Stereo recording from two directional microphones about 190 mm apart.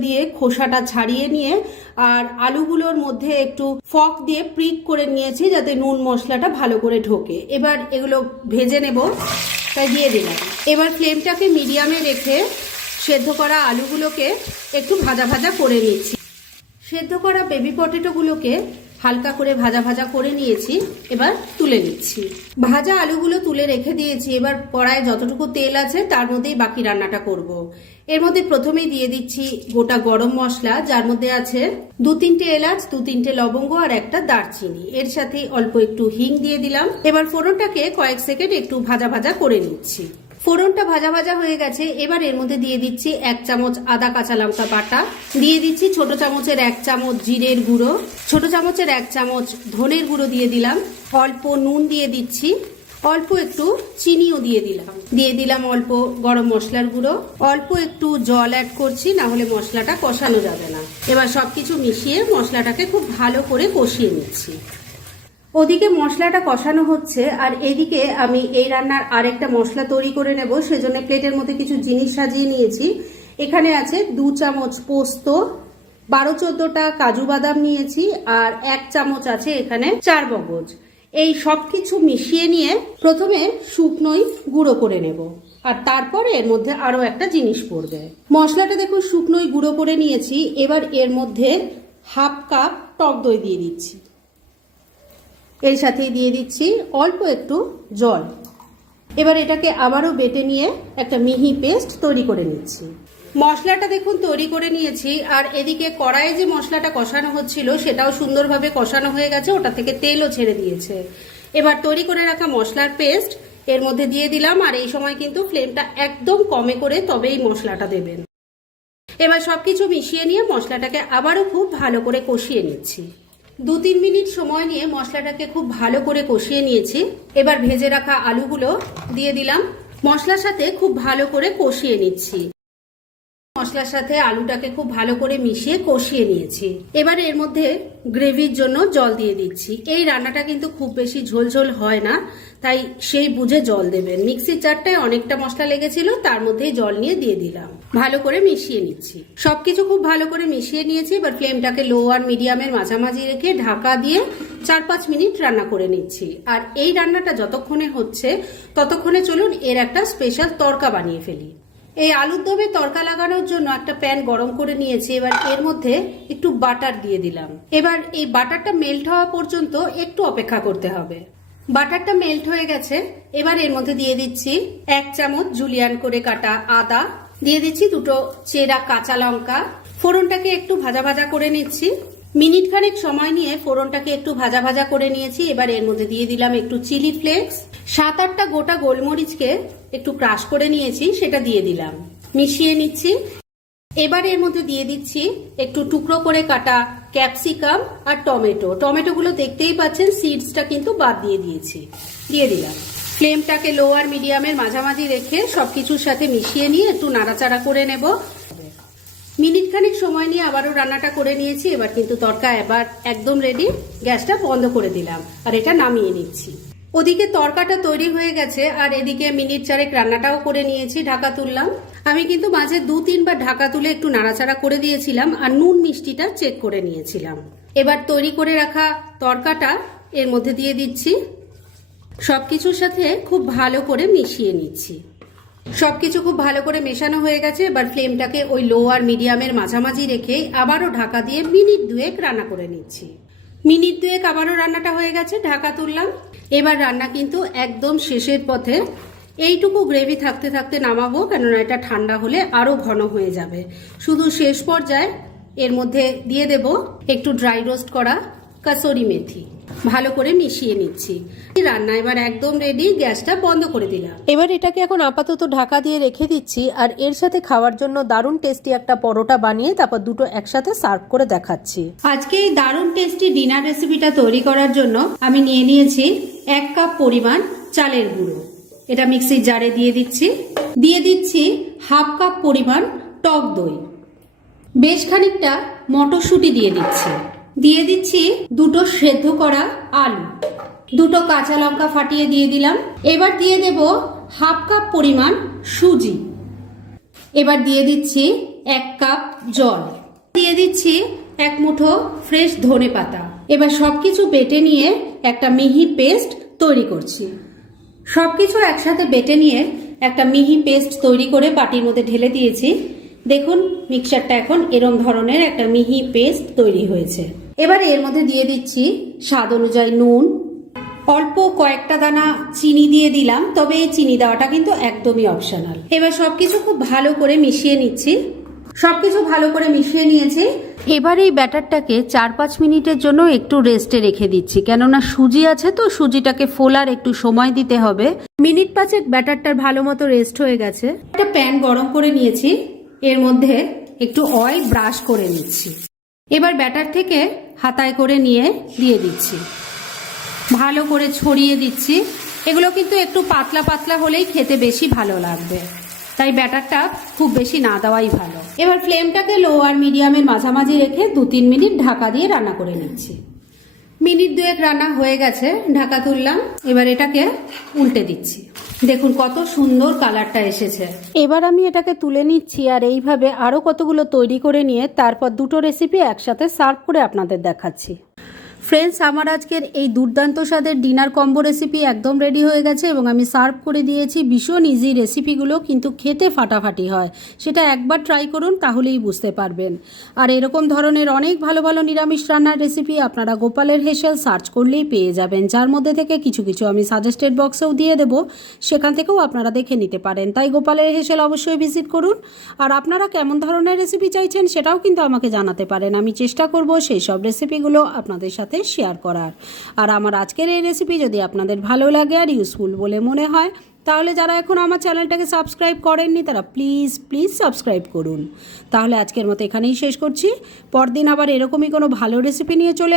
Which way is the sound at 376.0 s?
10° left (ahead or behind).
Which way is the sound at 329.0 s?
15° right (ahead or behind).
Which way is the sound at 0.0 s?
35° left (ahead or behind).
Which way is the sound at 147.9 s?
60° left (ahead or behind).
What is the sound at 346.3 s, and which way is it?
A woman's voice, 50° left (ahead or behind).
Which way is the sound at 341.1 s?
35° left (ahead or behind).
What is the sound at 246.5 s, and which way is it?
A woman's voice, 55° left (ahead or behind).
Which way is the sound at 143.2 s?
55° left (ahead or behind).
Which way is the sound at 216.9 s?
40° left (ahead or behind).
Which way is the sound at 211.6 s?
40° left (ahead or behind).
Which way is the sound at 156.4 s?
55° left (ahead or behind).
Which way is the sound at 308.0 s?
10° right (ahead or behind).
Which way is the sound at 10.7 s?
45° left (ahead or behind).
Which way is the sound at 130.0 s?
60° left (ahead or behind).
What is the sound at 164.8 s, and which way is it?
A woman's voice, 45° left (ahead or behind).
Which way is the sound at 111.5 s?
50° left (ahead or behind).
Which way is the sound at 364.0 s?
40° left (ahead or behind).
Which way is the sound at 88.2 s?
20° right (ahead or behind).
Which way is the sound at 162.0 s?
45° left (ahead or behind).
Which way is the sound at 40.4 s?
45° left (ahead or behind).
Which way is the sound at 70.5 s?
15° right (ahead or behind).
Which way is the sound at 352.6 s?
55° left (ahead or behind).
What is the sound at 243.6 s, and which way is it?
A woman's voice, 35° left (ahead or behind).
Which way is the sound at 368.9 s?
40° left (ahead or behind).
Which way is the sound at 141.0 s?
55° left (ahead or behind).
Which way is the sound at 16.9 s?
40° left (ahead or behind).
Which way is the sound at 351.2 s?
40° left (ahead or behind).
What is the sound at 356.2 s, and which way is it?
A woman's voice, 50° left (ahead or behind).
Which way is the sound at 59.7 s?
50° left (ahead or behind).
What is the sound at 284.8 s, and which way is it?
A woman's voice, 25° right (ahead or behind).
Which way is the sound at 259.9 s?
60° left (ahead or behind).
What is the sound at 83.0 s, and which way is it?
A man's voice, 25° right (ahead or behind).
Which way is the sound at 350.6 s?
50° left (ahead or behind).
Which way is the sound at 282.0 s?
30° right (ahead or behind).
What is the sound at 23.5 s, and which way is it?
Speech, 45° left (ahead or behind).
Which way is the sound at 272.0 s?
35° right (ahead or behind).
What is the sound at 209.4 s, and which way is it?
Speech, 40° left (ahead or behind).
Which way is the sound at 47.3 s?
45° left (ahead or behind).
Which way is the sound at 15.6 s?
50° left (ahead or behind).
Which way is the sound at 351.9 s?
55° left (ahead or behind).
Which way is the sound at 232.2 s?
60° left (ahead or behind).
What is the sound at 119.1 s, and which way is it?
A woman's voice, 50° left (ahead or behind).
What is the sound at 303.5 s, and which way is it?
A woman's voice, 30° right (ahead or behind).